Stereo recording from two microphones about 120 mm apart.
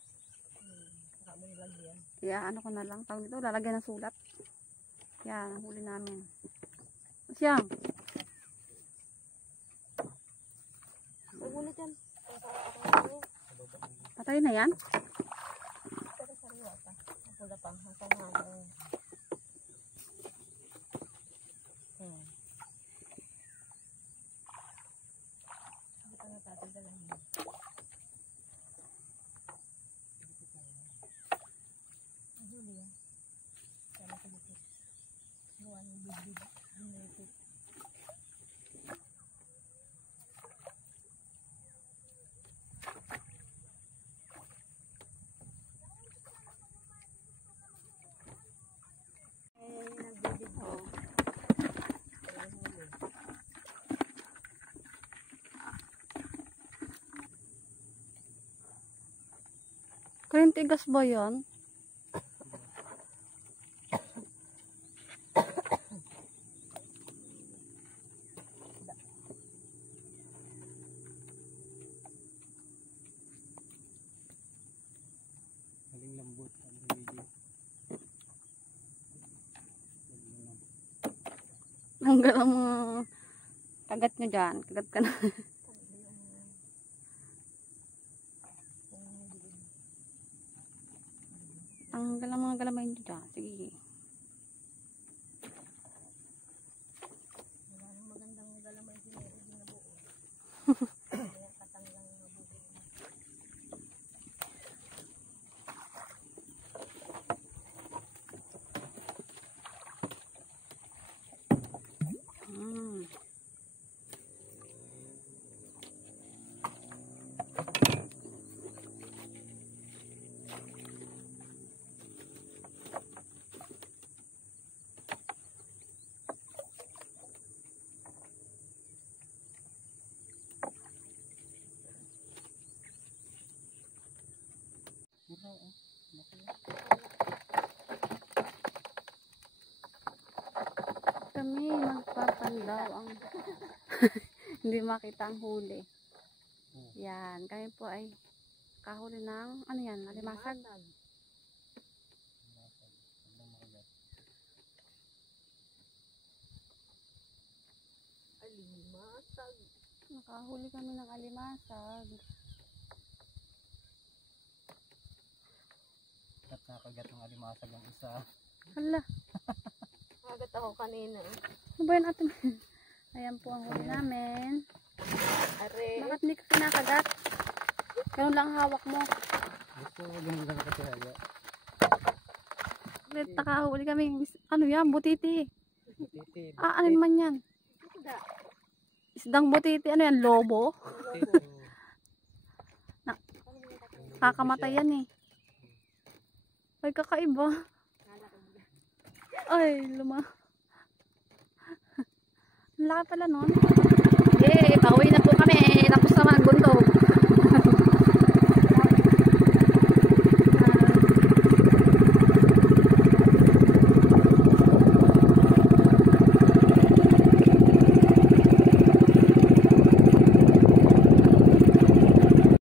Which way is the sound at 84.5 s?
15° left (ahead or behind).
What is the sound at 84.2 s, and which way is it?
Speech, 5° left (ahead or behind).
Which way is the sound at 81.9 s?
25° left (ahead or behind).